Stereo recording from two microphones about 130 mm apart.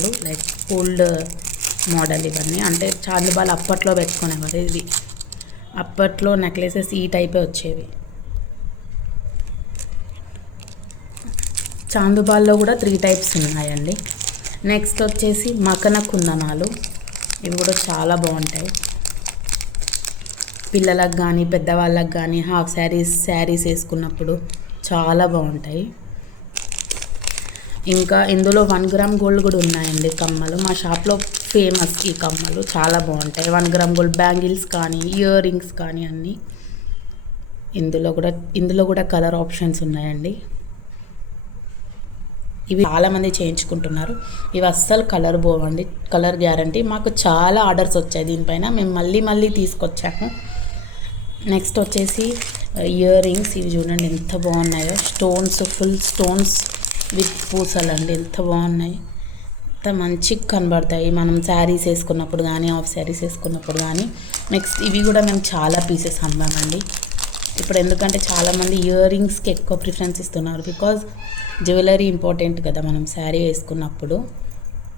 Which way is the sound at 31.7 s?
15° right (ahead or behind).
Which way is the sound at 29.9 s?
15° right (ahead or behind).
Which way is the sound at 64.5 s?
65° left (ahead or behind).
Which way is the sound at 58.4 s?
55° left (ahead or behind).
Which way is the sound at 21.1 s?
90° left.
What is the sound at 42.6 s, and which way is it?
Speech, 75° left (ahead or behind).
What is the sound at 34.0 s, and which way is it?
A woman's voice, 90° left.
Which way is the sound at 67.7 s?
60° left (ahead or behind).